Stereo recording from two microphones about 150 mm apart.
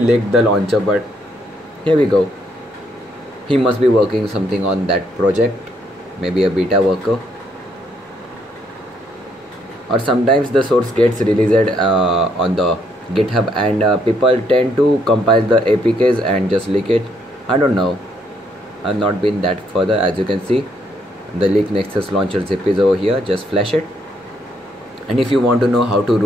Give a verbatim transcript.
click the launcher, but here we go. He must be working something on that project, maybe a beta worker, or sometimes the source gets released uh, on the GitHub and uh, people tend to compile the A P Ks and just leak it. I don't know, I've not been that further. As you can see, the leak Nexus launcher zip is over here. Just flash it. And if you want to know how to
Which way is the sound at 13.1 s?
Centre (ahead or behind).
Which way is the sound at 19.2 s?
35° right (ahead or behind).